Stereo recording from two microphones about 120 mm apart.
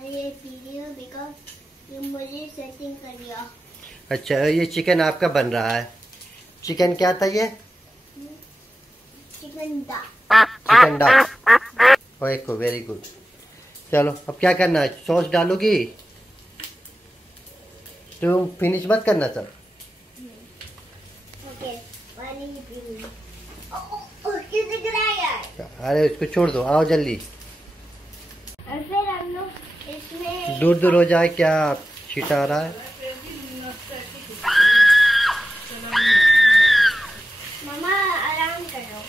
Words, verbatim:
ये video because ये मुझे सेटिंग कर दिया। अच्छा, ये चिकन आपका बन रहा है। चिकन क्या था ये? Chicken duck. Chicken duck. ओए को वेरी गुड। चलो अब क्या करना है? सॉस डालोगी? तुम फिनिश मत करना सब। ओके, पानी पी। ओह, दिख रहा है यार। अरे इसको छोड़ दो, आओ जल्दी। और फिर हम लोग इसमें दूर दूर हो जाए। क्या छिटा रहा है?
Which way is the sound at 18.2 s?
20° left (ahead or behind).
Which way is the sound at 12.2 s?
15° left (ahead or behind).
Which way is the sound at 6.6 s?
35° left (ahead or behind).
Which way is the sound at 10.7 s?
Centre (ahead or behind).